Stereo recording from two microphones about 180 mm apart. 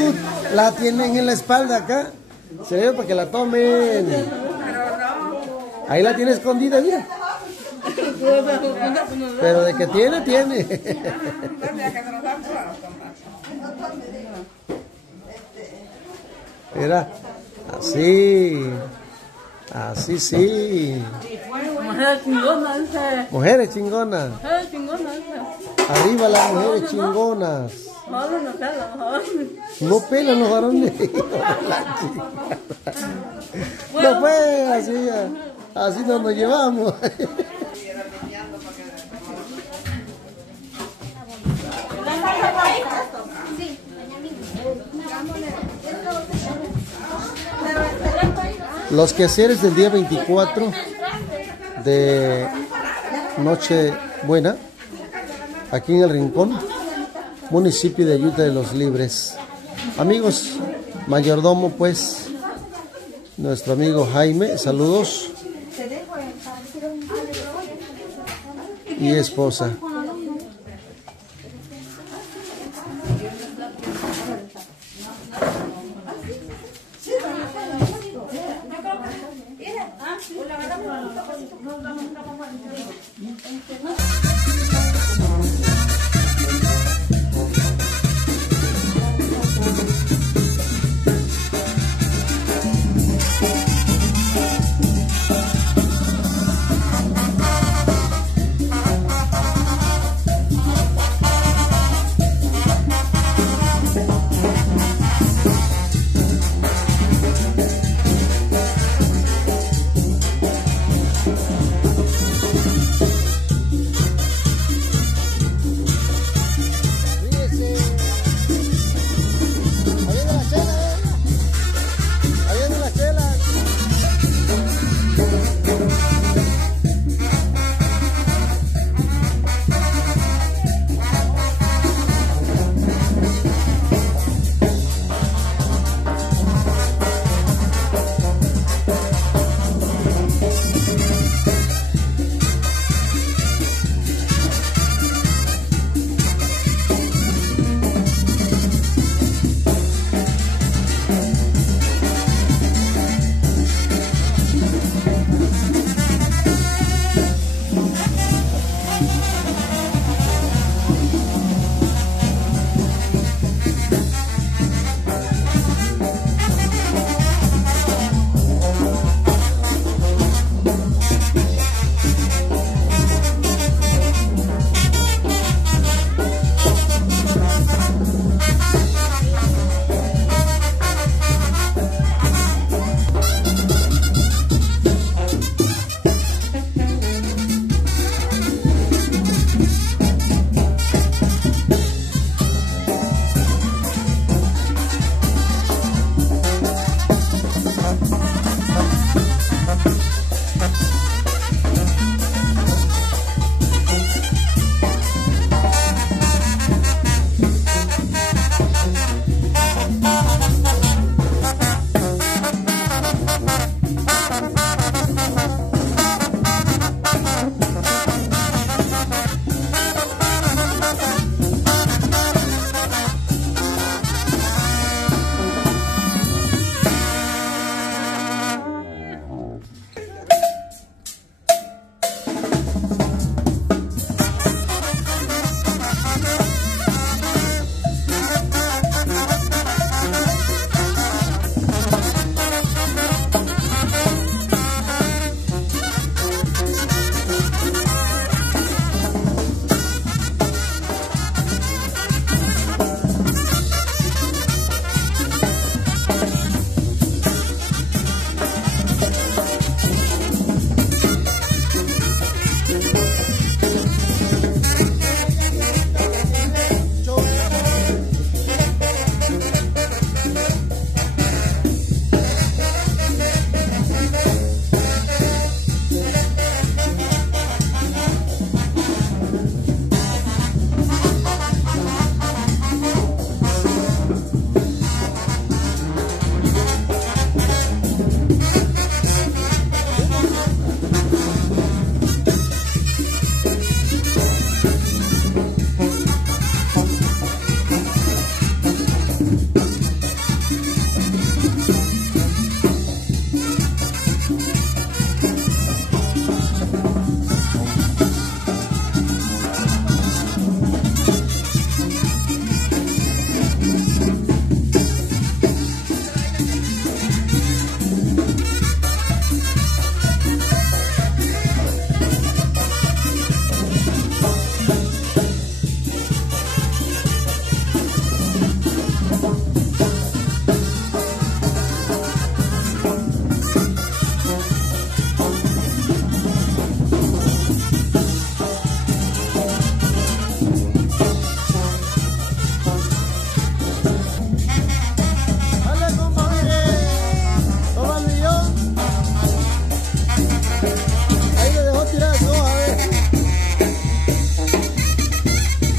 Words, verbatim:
La tienen en la espalda acá. Se ve para que la tomen. Ahí la tiene escondida, mira. Pero de que tiene, tiene. Mira, así. Así sí. Mujeres chingonas. Mujeres chingonas. Mujeres chingonas. Arriba las mujeres chingonas. No pelan los varones. No pues, así, así nos, nos llevamos. Los quehaceres del día veinticuatro de Nochebuena, aquí en El Rincón, municipio de Ayutla de los Libres. Amigos, mayordomo pues, nuestro amigo Jaime, saludos. Y esposa.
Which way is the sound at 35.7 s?
25° left (ahead or behind).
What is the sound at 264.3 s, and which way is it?
Music, 60° right (ahead or behind).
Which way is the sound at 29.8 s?
25° left (ahead or behind).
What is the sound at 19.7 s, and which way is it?
Speech, 15° left (ahead or behind).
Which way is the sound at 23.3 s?
10° left (ahead or behind).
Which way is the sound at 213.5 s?
Centre (ahead or behind).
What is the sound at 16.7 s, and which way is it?
Speech, 15° left (ahead or behind).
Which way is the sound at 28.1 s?
10° left (ahead or behind).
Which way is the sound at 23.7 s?
10° left (ahead or behind).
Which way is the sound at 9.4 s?
10° left (ahead or behind).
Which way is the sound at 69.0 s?
20° left (ahead or behind).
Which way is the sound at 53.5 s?
20° left (ahead or behind).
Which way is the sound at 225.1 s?
Centre (ahead or behind).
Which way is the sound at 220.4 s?
15° left (ahead or behind).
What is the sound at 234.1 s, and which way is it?
Music, 15° right (ahead or behind).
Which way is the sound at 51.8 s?
20° left (ahead or behind).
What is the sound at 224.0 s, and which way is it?
Music, centre (ahead or behind).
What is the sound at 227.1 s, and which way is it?
Music, centre (ahead or behind).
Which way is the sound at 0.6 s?
15° left (ahead or behind).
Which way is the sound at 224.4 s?
20° left (ahead or behind).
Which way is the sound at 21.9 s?
15° right (ahead or behind).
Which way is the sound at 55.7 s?
20° left (ahead or behind).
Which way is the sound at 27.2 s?
20° left (ahead or behind).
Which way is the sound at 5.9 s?
10° left (ahead or behind).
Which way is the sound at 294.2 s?
65° right (ahead or behind).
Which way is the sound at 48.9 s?
20° left (ahead or behind).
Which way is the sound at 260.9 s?
65° right (ahead or behind).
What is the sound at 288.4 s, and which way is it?
Music, 55° right (ahead or behind).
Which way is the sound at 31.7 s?
10° left (ahead or behind).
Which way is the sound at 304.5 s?
50° right (ahead or behind).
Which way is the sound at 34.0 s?
15° left (ahead or behind).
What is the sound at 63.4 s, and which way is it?
Speech, 25° left (ahead or behind).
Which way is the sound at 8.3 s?
45° left (ahead or behind).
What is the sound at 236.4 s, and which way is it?
Music, centre (ahead or behind).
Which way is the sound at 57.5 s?
25° left (ahead or behind).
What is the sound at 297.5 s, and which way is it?
Music, 60° right (ahead or behind).